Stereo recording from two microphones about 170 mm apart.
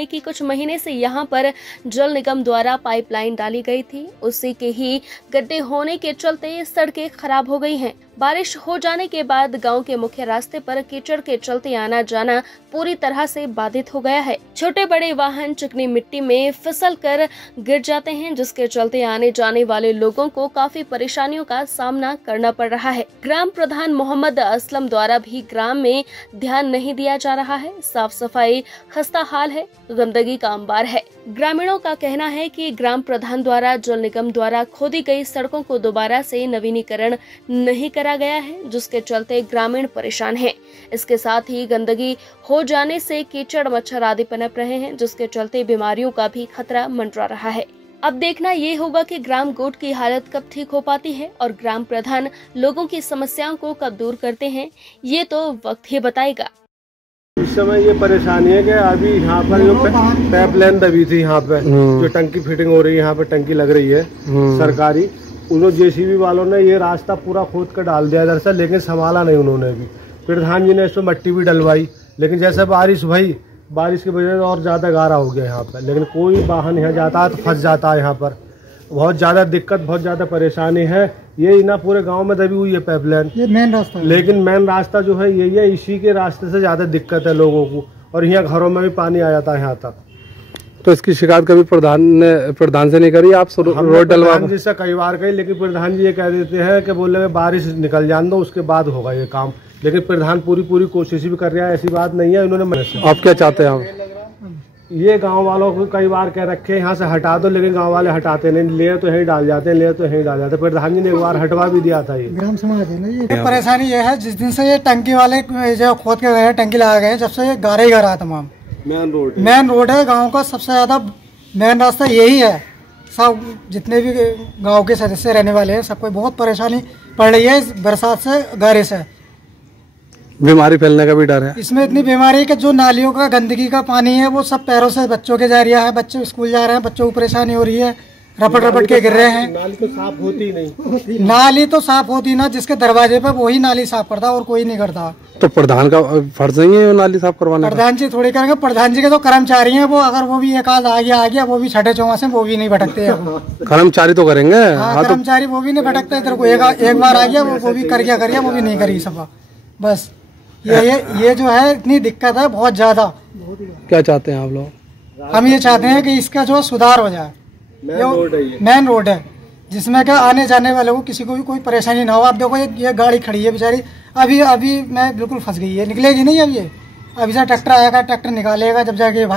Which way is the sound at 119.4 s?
Centre (ahead or behind).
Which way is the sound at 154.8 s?
5° right (ahead or behind).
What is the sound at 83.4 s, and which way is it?
Speech, 60° right (ahead or behind).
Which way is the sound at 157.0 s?
5° right (ahead or behind).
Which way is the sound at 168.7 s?
Centre (ahead or behind).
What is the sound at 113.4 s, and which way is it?
A man's voice, centre (ahead or behind).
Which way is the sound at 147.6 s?
5° right (ahead or behind).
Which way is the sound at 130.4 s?
15° right (ahead or behind).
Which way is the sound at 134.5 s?
Centre (ahead or behind).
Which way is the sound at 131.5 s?
Centre (ahead or behind).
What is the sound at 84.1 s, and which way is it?
A man's voice, 15° right (ahead or behind).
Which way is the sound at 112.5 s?
60° right (ahead or behind).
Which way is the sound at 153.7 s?
20° right (ahead or behind).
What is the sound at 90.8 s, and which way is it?
A man's voice, 15° right (ahead or behind).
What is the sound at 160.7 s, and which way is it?
Speech, centre (ahead or behind).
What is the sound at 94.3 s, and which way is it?
A man's voice, 15° right (ahead or behind).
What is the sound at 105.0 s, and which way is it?
A man's voice, 10° right (ahead or behind).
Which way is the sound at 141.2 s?
Centre (ahead or behind).